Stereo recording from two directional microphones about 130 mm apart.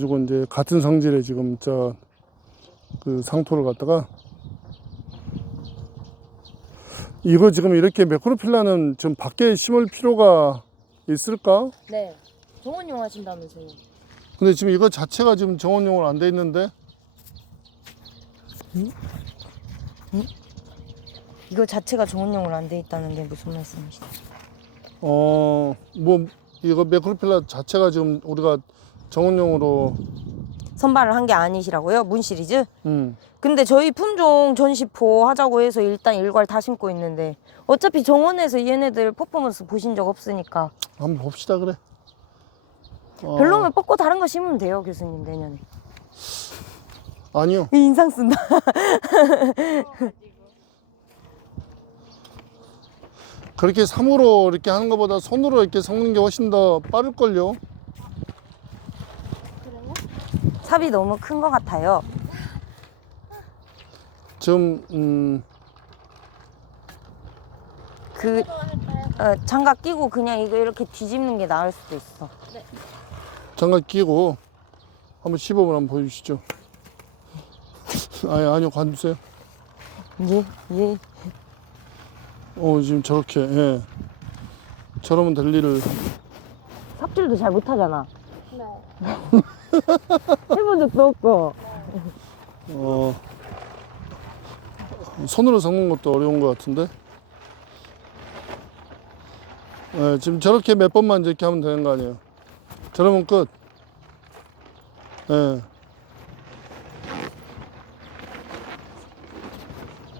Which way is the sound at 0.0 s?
15° right (ahead or behind).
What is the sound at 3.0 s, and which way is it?
Speech, 15° right (ahead or behind).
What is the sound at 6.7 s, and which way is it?
Speech, 15° right (ahead or behind).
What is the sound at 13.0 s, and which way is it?
A woman's voice, 45° left (ahead or behind).